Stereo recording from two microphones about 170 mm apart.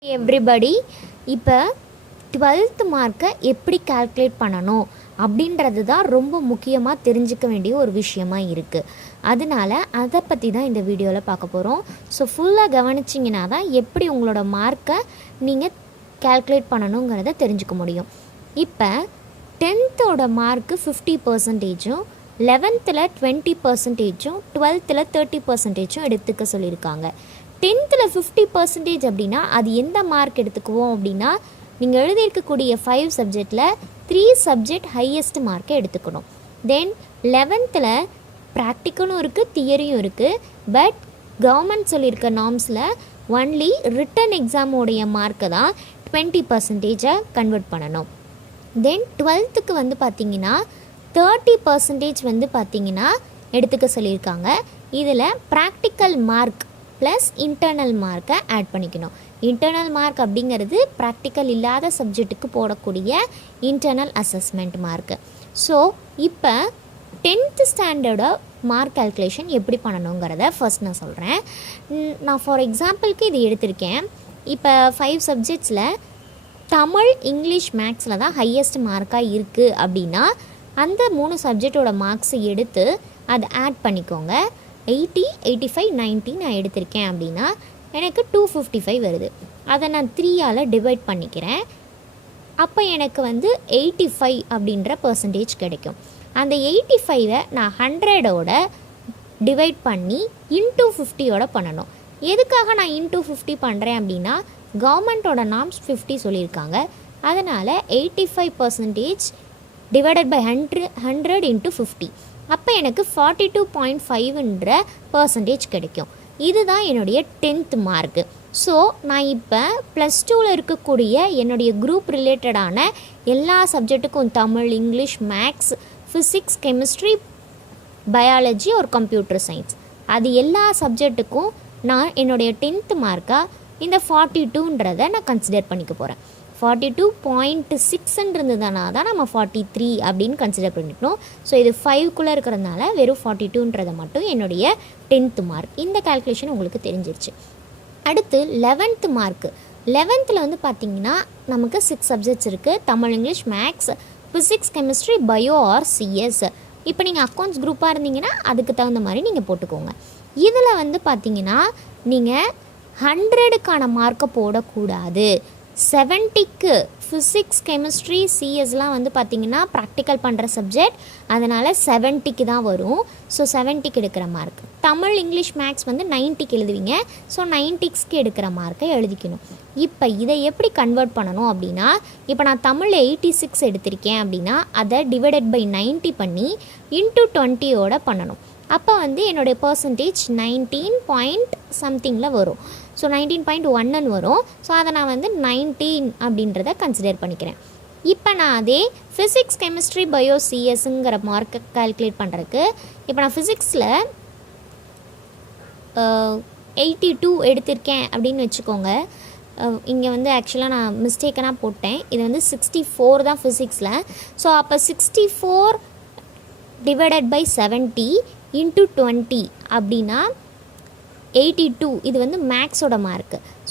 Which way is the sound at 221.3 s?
45° right (ahead or behind).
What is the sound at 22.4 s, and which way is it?
A woman's voice, 45° right (ahead or behind).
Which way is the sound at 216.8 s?
45° right (ahead or behind).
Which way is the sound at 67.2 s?
40° right (ahead or behind).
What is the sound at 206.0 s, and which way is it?
A woman's voice, 40° right (ahead or behind).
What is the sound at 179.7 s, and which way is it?
A woman's voice, 45° right (ahead or behind).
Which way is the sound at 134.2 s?
45° right (ahead or behind).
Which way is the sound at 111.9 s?
40° right (ahead or behind).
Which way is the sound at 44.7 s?
45° right (ahead or behind).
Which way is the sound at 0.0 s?
50° right (ahead or behind).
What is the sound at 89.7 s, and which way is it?
A woman's voice, 40° right (ahead or behind).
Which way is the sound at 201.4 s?
45° right (ahead or behind).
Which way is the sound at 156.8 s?
40° right (ahead or behind).